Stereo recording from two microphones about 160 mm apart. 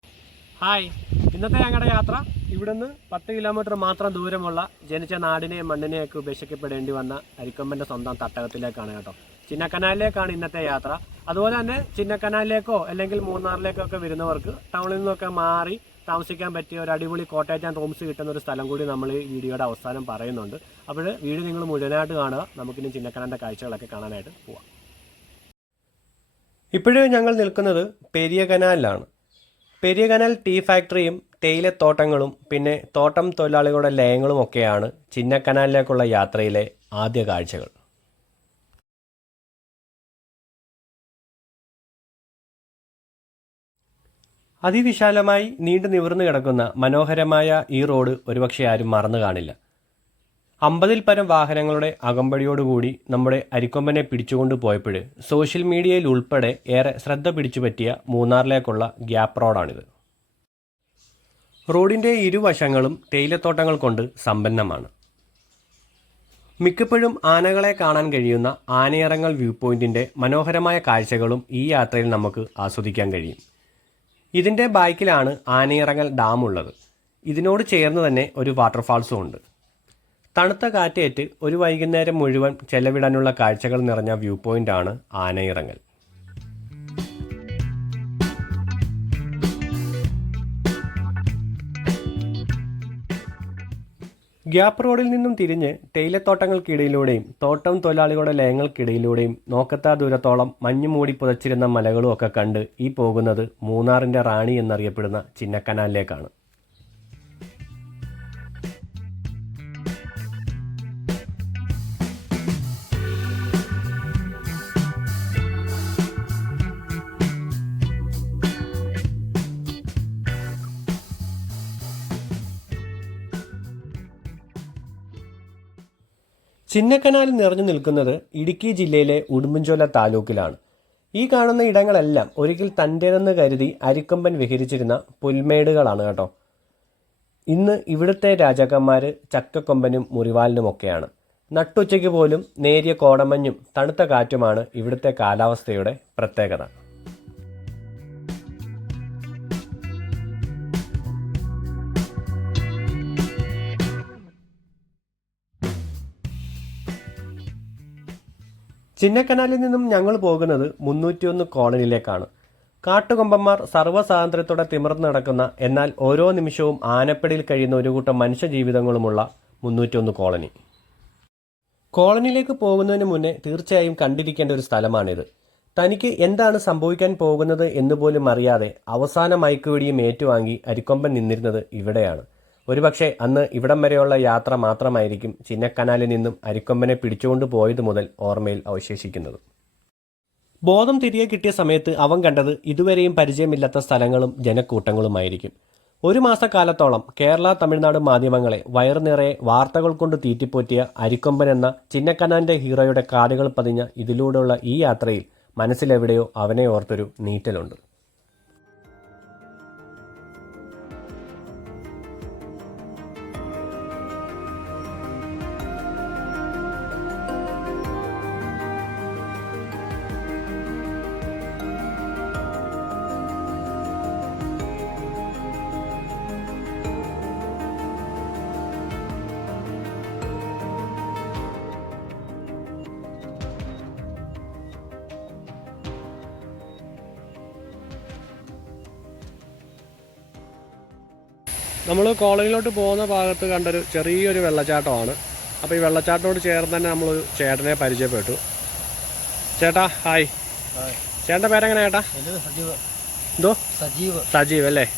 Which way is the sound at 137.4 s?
15° left (ahead or behind).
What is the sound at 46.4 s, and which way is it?
Speech, 10° left (ahead or behind).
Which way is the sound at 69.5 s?
15° left (ahead or behind).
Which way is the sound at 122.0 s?
Centre (ahead or behind).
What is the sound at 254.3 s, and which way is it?
Speech, centre (ahead or behind).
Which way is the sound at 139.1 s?
15° left (ahead or behind).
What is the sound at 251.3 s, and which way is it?
Speech, centre (ahead or behind).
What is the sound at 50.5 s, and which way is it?
A man's voice, 5° left (ahead or behind).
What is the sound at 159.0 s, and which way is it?
Speech, 20° left (ahead or behind).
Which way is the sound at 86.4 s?
Centre (ahead or behind).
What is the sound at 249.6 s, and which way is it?
Speech, centre (ahead or behind).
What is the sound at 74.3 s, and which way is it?
Speech, 15° left (ahead or behind).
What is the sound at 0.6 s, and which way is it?
Speech, 15° right (ahead or behind).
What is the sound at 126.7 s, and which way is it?
Speech, 40° left (ahead or behind).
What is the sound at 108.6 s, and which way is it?
Music, centre (ahead or behind).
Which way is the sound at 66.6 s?
15° left (ahead or behind).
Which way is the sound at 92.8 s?
Centre (ahead or behind).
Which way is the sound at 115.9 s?
Centre (ahead or behind).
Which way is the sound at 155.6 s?
Centre (ahead or behind).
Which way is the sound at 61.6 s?
15° left (ahead or behind).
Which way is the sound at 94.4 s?
25° left (ahead or behind).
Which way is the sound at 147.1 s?
Centre (ahead or behind).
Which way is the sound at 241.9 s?
Centre (ahead or behind).